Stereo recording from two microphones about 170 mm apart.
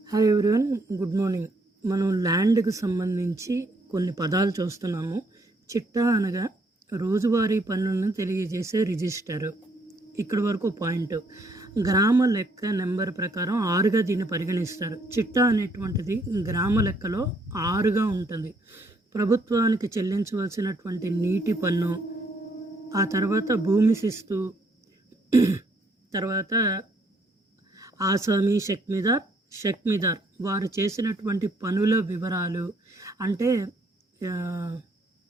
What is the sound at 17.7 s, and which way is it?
Speech, 15° right (ahead or behind).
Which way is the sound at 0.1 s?
20° right (ahead or behind).